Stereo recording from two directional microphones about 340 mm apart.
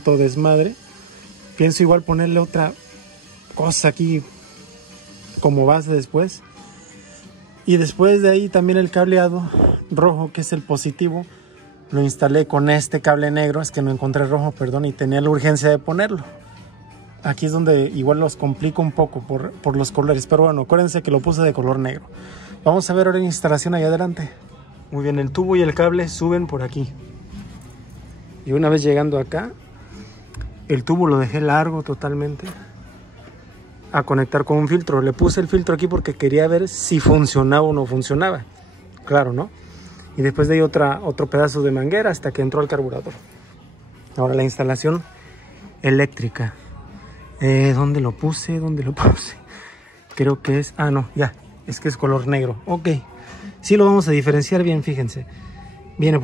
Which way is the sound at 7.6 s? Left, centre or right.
Right.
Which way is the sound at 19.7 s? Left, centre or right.
Centre.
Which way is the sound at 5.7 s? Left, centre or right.
Right.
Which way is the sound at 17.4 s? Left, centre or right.
Right.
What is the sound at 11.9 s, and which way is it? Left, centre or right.
Speech, centre.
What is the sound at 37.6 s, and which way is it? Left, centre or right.
Speech, centre.